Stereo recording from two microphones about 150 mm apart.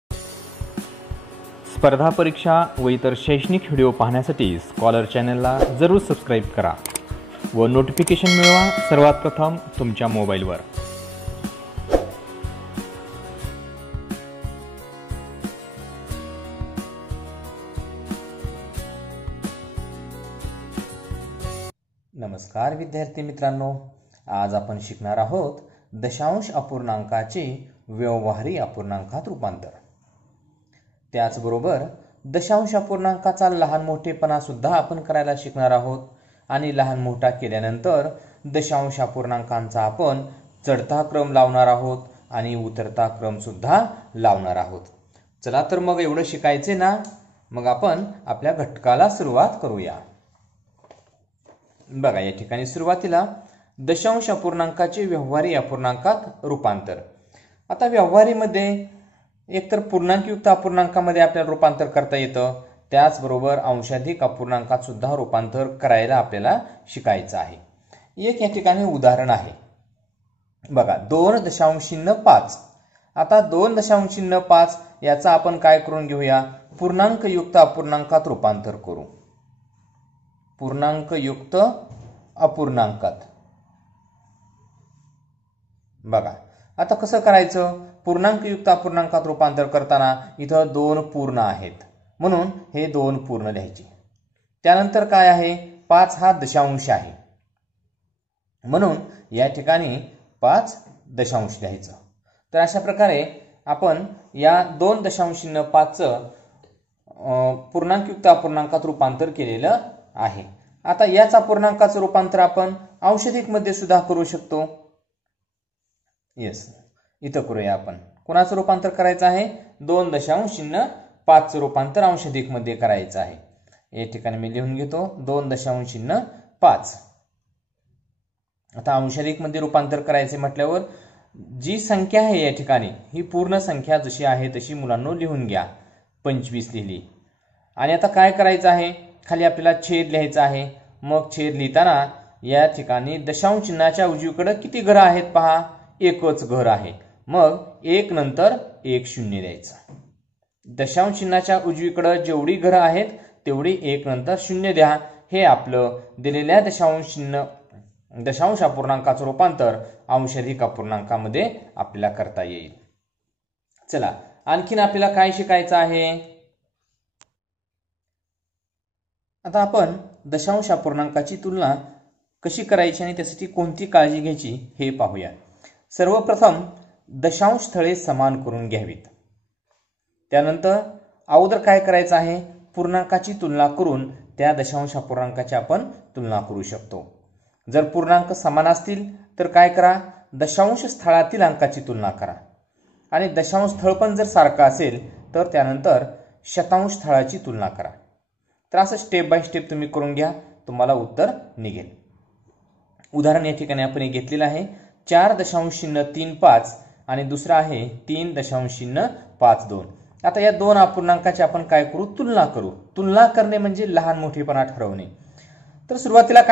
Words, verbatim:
स्पर्धा परीक्षा व इतर शैक्षणिक व्हिडिओ पाहण्यासाठी स्कॉलर चॅनलला जरूर सबस्क्राइब करा व नोटिफिकेशन मिळवा सर्वात प्रथम तुमच्या मोबाईलवर। नमस्कार विद्यार्थी मित्रांनो, आज आपण शिकणार आहोत दशांश अपूर्णांकाचे व्यवहारी अपूर्णांकात रूपांतर। त्याचबरोबर दशांश अपूर्णांकाचा लहान मोठेपणा सुद्धा आपण करायला शिकणार आहोत आणि लहान मोठा केल्यानंतर दशांश अपूर्णांकांचा आपण चढता क्रम लावणार आहोत आणि उतरता क्रम सुद्धा लावणार आहोत। चला तर मग एवढं शिकायचे ना, मग आपण आपल्या घटकाला सुरुवात करूया। बघा, या ठिकाणी सुरुवातीला दशांश अपूर्णांकाचे व्यवहारी अपूर्णांकात रूपांतर। आता व्यवहारीमध्ये एकतर पूर्णांकयुक्त अपूर्णांकामध्ये आपल्याला रूपांतर करता येतं, त्याचबरोबर अंशाधिक अपूर्णांकात सुद्धा रूपांतर करायला आपल्याला शिकायचं आहे। एक या ठिकाणी उदाहरण आहे बघा, दोन दशांश शून्य पाच। आता दोन दशांश शून्य पाच याचा आपण काय करून घेऊया, पूर्णांकयुक्त अपूर्णांकात रूपांतर करू। पूर्णांकयुक्त अपूर्णांकात बघा, आता कसं करायचं, पूर्णांकयुक्त अपूर्णांकात रूपांतर करताना इथं दोन पूर्ण आहेत म्हणून हे दोन पूर्ण लिहायचे। त्यानंतर काय आहे, पाच हा दशांश आहे म्हणून या ठिकाणी पाच दशांश लिहायचं। तर अशा प्रकारे आपण या दोन दशांश शून्य पाच पूर्णांकयुक्त अपूर्णांकात रूपांतर केलेलं आहे। आता याच अपूर्णांकाचं रूपांतर आपण अंशाधिक मध्ये सुद्धा करू शकतो। येस, इथं करूया आपण। कोणाचं रूपांतर करायचं आहे, दोन दशांश शून्य पाच रूपांतर अंशाधिक मध्ये करायचं आहे। या ठिकाणी मी लिहून घेतो दोन दशांश शून्य पाच। आता अंशाधिक मध्ये रूपांतर करायचे म्हटल्यावर जी संख्या आहे या ठिकाणी ही पूर्ण संख्या जशी आहे तशी मुलांनो लिहून घ्या। पंचवीस लिहिली आणि आता काय करायचं आहे, खाली आपल्याला छेद लिहायचा आहे। मग छेद लिहिताना या ठिकाणी दशांश चिन्हाच्या उजवीकडे किती घर आहेत पहा, एकच घर आहे। मग एक नंतर एक शून्य द्यायचं। दशांश चिन्हाच्या उजवीकडे जेवढी घरं आहेत तेवढी एक नंतर शून्य द्या। हे आपलं दिलेल्या दशांश चिन्ह दशांश अपूर्णांकाचं रूपांतर अंशाधिक अपूर्णांकामध्ये आपल्याला करता येईल। चला, आणखीन आपल्याला काय शिकायचं आहे, आता आपण दशांश अपूर्णांकाची तुलना कशी करायची आणि त्यासाठी कोणती काळजी घ्यायची हे पाहूया। सर्वप्रथम दशांश स्थळे समान करून घ्यावीत। त्यानंतर अगोदर काय करायचं आहे, पूर्णांकाची तुलना करून त्या दशांश अपूर्णांकाची आपण तुलना करू शकतो। जर पूर्णांक समान असतील तर काय करा, दशांश स्थळातील अंकाची तुलना करा आणि दशांश स्थळ पण जर सारखं असेल तर त्यानंतर शतांश स्थळाची तुलना करा। तर असं स्टेप बाय स्टेप तुम्ही करून घ्या, तुम्हाला उत्तर निघेल। उदाहरण या ठिकाणी आपण घेतलेलं आहे चार दशांश शून्य तीन पाच आणि दुसरा आहे तीन दशांश शून्य पाच दोन। आता या दोन अपूर्णांकाची आपण काय करू, तुलना करू। तुलना करणे म्हणजे लहान मोठेपणा ठरवणे। तर सुरुवातीला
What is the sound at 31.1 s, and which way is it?
Speech, 15° right (ahead or behind).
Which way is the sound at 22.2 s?
15° right (ahead or behind).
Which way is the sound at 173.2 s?
10° right (ahead or behind).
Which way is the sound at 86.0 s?
20° right (ahead or behind).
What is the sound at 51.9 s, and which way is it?
Speech, 10° right (ahead or behind).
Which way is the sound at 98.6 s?
20° right (ahead or behind).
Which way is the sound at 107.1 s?
15° right (ahead or behind).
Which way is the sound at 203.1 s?
15° right (ahead or behind).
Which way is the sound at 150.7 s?
10° right (ahead or behind).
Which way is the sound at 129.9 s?
15° right (ahead or behind).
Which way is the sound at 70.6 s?
20° right (ahead or behind).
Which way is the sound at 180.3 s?
15° right (ahead or behind).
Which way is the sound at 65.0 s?
10° right (ahead or behind).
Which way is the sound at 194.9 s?
15° right (ahead or behind).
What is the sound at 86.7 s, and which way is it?
A woman's voice, 20° right (ahead or behind).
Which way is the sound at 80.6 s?
25° right (ahead or behind).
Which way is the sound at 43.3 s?
10° right (ahead or behind).